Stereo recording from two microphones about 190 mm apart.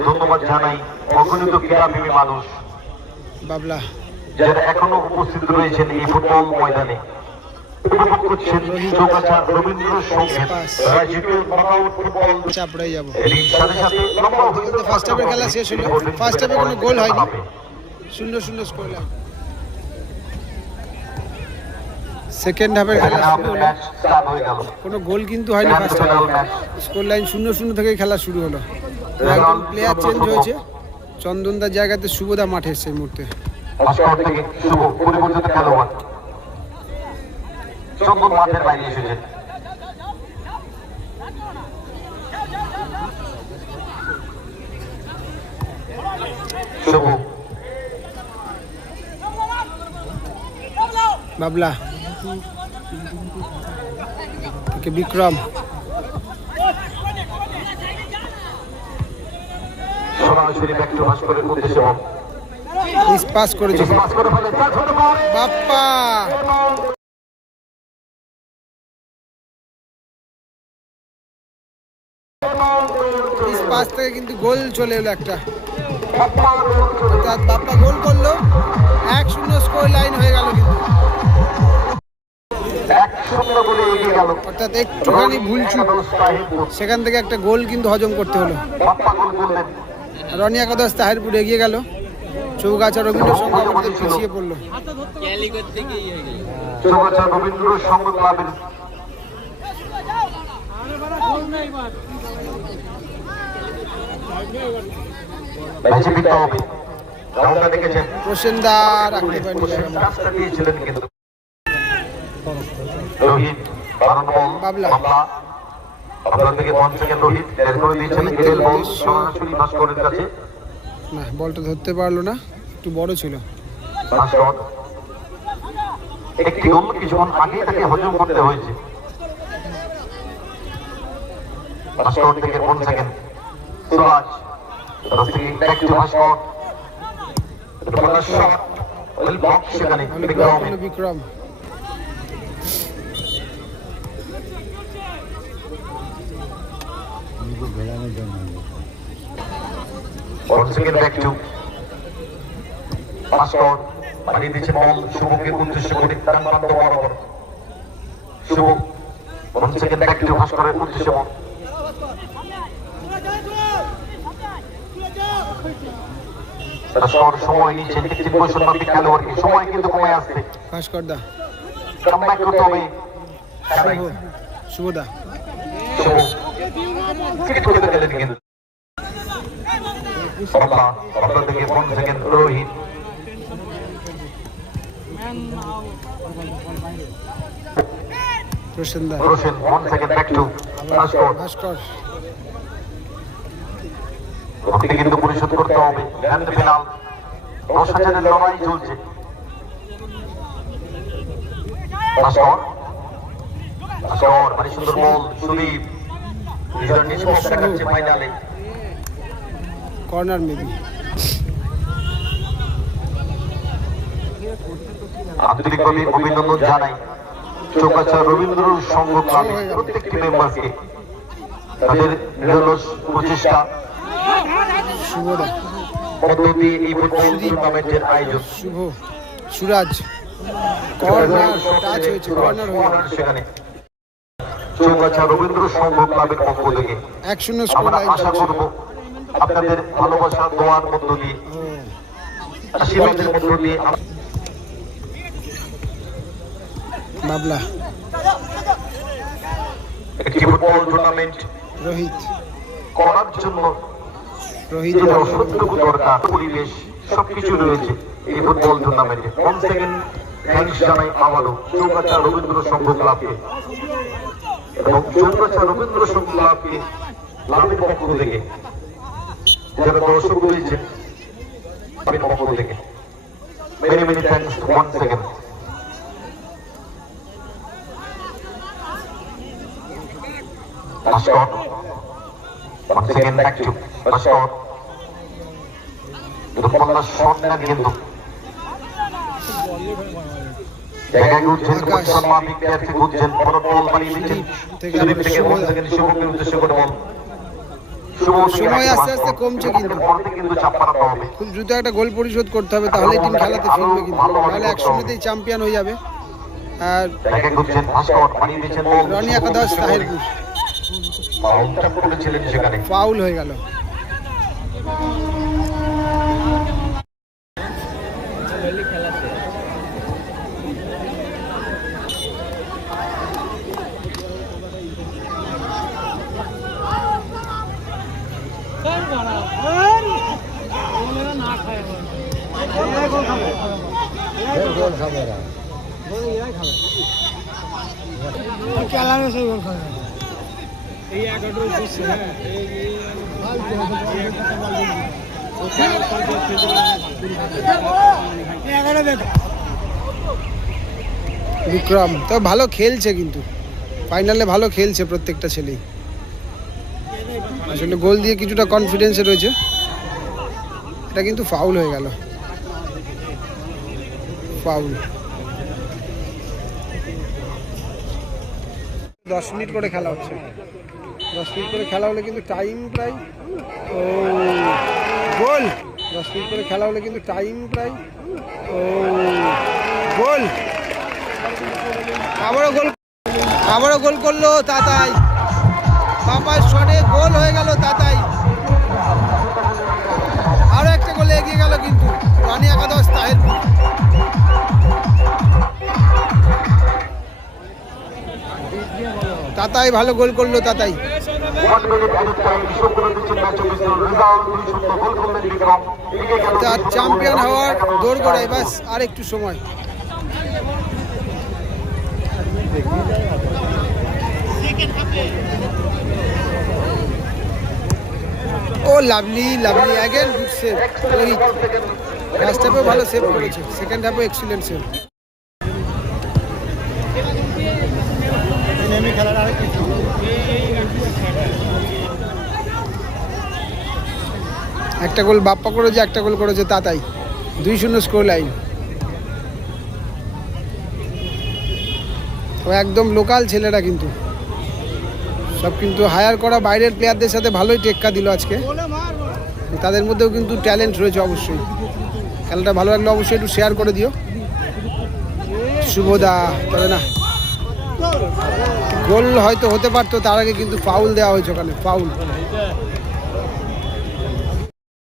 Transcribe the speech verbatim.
ধন্যবাদ জানাই অগণিত ক্রীড়াপ্রেমী মানুষ বাবলা যারা এখনো উপস্থিত রয়েছেন এই ফুটবল ময়দানে খেলা শেষ হলো ফার্স্ট হাফে কোনো গোল হয়নি শূন্য শূন্য স্কোর সেকেন্ড হাফের খেলা শুরু হলো কোনো গোল কিন্তু হয়নি ফার্স্ট হাফে স্কোর লাইন শূন্য শূন্য থেকে খেলা শুরু হলো একজন প্লেয়ার চেঞ্জ হয়েছে চন্দনদার জায়গাতে শুভদা মাঠে এসছে এই মুহূর্তে চন্দন মাঠের বাইরে এসেছেন বাবলা বিক্রম পাস করেছে বাপ্পা পাঁচ থেকে কিন্তু গোল চলে এলো একটা বাপ্পা গোল করলো এক শূন্য স্কোর লাইন হয়ে গেল কিন্তু অর্থাৎ একটুখানি ভুল চুক সেখান থেকে একটা গোল কিন্তু হজম করতে হলো রনি একাদশ তাহিরপুর এগিয়ে গেল চৌগাছা রবীন্দ্র সংঘ পিছিয়ে পড়লো চৌগাছা রবীন্দ্র সংঘ ক্লাবের প্রসেনদার বাবলা না বলটা ধরতে পারলো না একটু বড় ছিল একটি গোল কিছুক্ষণ আগে তাকে হজম করতে হয়েছে থেকে কোন second Suraj back to Bhaskar shot well block সেখানে Vikram once again back to Pastor বাড়িয়ে দিচ্ছে বল শুভকে উদ্দেশ্য করে ডান প্রান্ত বরাবর শুভ once again back to ভাস্করের উদ্দেশ্য বল ভাস্কর সময় নিচ্ছে তিপ্পান্ন মাপি খেলোয়াড়কে সময় কিন্তু কমে আসছে ভাস্কর দা কামব্যাক করতে হবে শুভদা শুভ ফিট করে দিলেন কিন্তু বাবা বাবা থেকে কোন second Rohit প্রসেনদা Prasen one second back to ভাস্কর ভাস্কর ওকে কিন্তু পরিশোধ করতে হবে গ্র্যান্ড ফিনাল দশ হাজারের লড়াই চলছে ভাস্কর ভাস্কর মানে সুন্দর বল সুদীপ নিজের নিষ্পক্ষ দেখাচ্ছে ফাইনালে কর্নার মেবি আন্তরিকভাবে অভিনন্দন জানাই চৌগাছা রবীন্দ্র সংঘ ক্লাবের প্রত্যেকটি মেম্বারকে তাদের নিরলস প্রচেষ্টা পদ্ধতি এই ফুটবল টুর্নামেন্টের আয়োজন শুভ সুরাজ কর্নার টাচ হয়েছে কর্নার হয়ে সেখানে চৌগাছা রবীন্দ্র সংঘ ক্লাবের পক্ষ থেকে এক শূন্য আমরা আশা করব আপনাদের ভালোবাসা দোয়ার মধ্য দিয়ে আশীর্বাদের মধ্য দিয়ে বাবলা একটি ফুটবল টুর্নামেন্ট রোহিত করার জন্য রোহিত সত্যটুকু দরকার পরিবেশ সবকিছু রয়েছে এই ফুটবল টুর্নামেন্টে। ওয়ান সেকেন্ড থ্যাঙ্কস জানাই আবারও চৌগাছা রবীন্দ্র সংঘ ক্লাবকে এবং চৌগাছা রবীন্দ্র সংঘ ক্লাবকে ক্লাবের পক্ষ থেকে যারা দর্শক রয়েছেন ক্লাবের পক্ষ থেকে many many thanks. One second Mascot. Once again back to Mascot. The ball is shot and into. Jaga Gudjan, Gudjan, Mami, Kerti Gudjan, for a ball, Mani Gudjan. Shubho take once again, Shubho give the Shubho ball. Shubho সময় আস্তে আস্তে কমছে কিন্তু কিন্তু চাপাটা হবে। খুব দ্রুত একটা গোল পরিশোধ করতে হবে তাহলে টিম খেলাতে ফিরবে কিন্তু তাহলে এক শূন্যতেই চ্যাম্পিয়ন হয়ে যাবে। আর জায়গা গুডজেন মাস্কট পানি দিয়েছেন বল রনি একাদশ তাহিরপুর ফাউলটা করেছিলেন সেখানে ফাউল হয়ে গেল। क्या में से गोल खाया ये एगारो बीस है ये एगारो देख विक्रम तो ভালো খেলছে কিন্তু ফাইনালে ভালো খেলছে প্রত্যেকটা ছেলেই আসলে গোল দিয়ে কিছুটা কনফিডেন্সে রয়েছে। এটা কিন্তু ফাউল হয়ে গেল ফাউল। দশ মিনিট করে খেলা হচ্ছে দশ মিনিট করে খেলা হলে কিন্তু টাইম প্রায় ও গোল দশ মিনিট করে খেলা হলে কিন্তু টাইম প্রায় ও গোল আবারও গোল আবারও গোল করলো তাতাই বাবার শটে গোল হয়ে গেল তাতাই আরো একটা গোলে এগিয়ে গেল কিন্তু রানী একাদশ তাহিরপুর। তাতাই ভালো গোল করলো তাতাই চ্যাম্পিয়ন হওয়ার দৌড় গড়ায় বাস আর একটু সময়। ও lovely lovely again good save Rohit first হাফে ভালো সেভ করেছে সেকেন্ড হাফে এক্সিলেন্ট সেভ। একটা গোল বাপ্পা করেছে একটা গোল করেছে তাতাই দুই শূন্য স্কোর লাইন। ও একদম লোকাল ছেলেরা কিন্তু সব কিন্তু হায়ার করা বাইরের প্লেয়ারদের সাথে ভালোই টেক্কা দিল আজকে তাদের মধ্যেও কিন্তু ট্যালেন্ট রয়েছে অবশ্যই। খেলাটা ভালো লাগলে অবশ্যই একটু শেয়ার করে দিও। শুভদা তবে না গোল হয়তো হতে পারতো তার আগে কিন্তু ফাউল দেওয়া হয়েছে ওখানে ফাউল।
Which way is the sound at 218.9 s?
Centre (ahead or behind).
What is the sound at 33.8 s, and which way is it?
A man's voice, 65° left (ahead or behind).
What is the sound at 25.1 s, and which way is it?
A man's voice, centre (ahead or behind).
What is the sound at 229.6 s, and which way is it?
A man's voice, 5° right (ahead or behind).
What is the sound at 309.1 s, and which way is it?
A man's voice, 5° right (ahead or behind).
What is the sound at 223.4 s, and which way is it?
A man's voice, 50° left (ahead or behind).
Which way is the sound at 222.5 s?
Centre (ahead or behind).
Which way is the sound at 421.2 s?
50° left (ahead or behind).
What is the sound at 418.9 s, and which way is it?
Speech, 5° right (ahead or behind).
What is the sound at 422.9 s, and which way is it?
Speech, 5° right (ahead or behind).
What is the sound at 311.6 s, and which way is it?
A man's voice, 60° left (ahead or behind).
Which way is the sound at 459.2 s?
Centre (ahead or behind).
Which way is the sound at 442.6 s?
Centre (ahead or behind).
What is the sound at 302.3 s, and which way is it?
A man's voice, 5° left (ahead or behind).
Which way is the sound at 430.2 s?
40° right (ahead or behind).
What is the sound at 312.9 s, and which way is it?
A man's voice, centre (ahead or behind).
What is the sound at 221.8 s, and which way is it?
A man's voice, 60° left (ahead or behind).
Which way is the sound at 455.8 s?
Centre (ahead or behind).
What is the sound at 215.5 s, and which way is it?
A man's voice, centre (ahead or behind).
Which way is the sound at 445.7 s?
5° right (ahead or behind).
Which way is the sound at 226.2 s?
60° left (ahead or behind).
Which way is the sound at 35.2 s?
5° right (ahead or behind).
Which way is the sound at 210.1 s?
5° right (ahead or behind).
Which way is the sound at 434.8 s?
Centre (ahead or behind).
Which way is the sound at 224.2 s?
45° left (ahead or behind).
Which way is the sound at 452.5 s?
Centre (ahead or behind).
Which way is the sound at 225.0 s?
5° right (ahead or behind).